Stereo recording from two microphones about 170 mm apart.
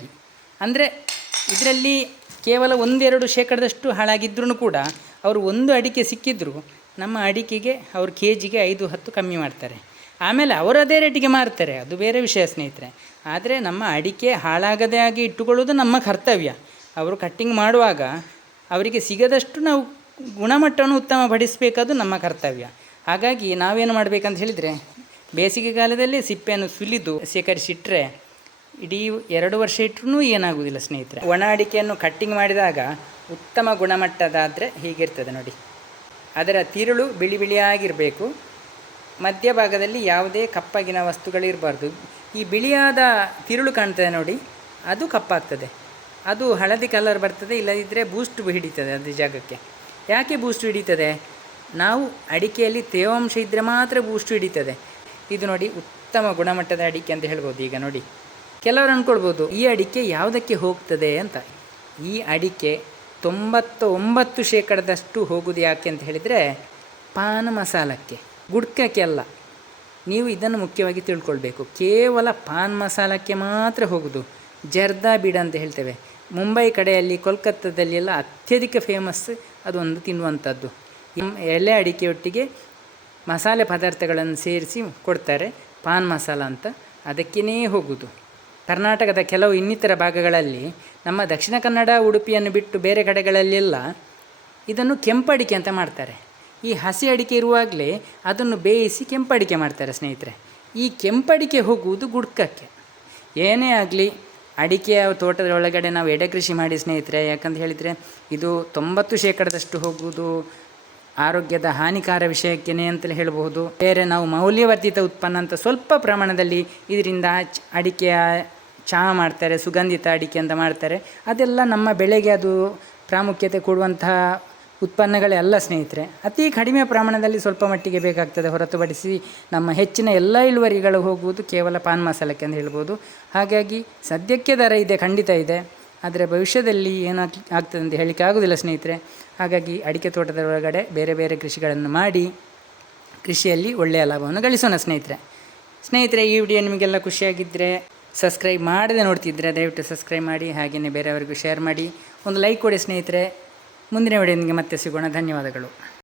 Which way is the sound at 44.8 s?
15° right (ahead or behind).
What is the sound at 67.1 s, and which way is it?
Speech, 15° right (ahead or behind).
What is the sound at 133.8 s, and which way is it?
A woman's voice, 15° right (ahead or behind).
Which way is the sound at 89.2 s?
15° right (ahead or behind).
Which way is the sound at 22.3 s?
10° right (ahead or behind).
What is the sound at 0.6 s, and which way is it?
A man's voice, 10° right (ahead or behind).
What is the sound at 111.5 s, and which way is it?
A woman's voice, 15° right (ahead or behind).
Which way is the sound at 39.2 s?
15° right (ahead or behind).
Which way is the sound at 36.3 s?
15° right (ahead or behind).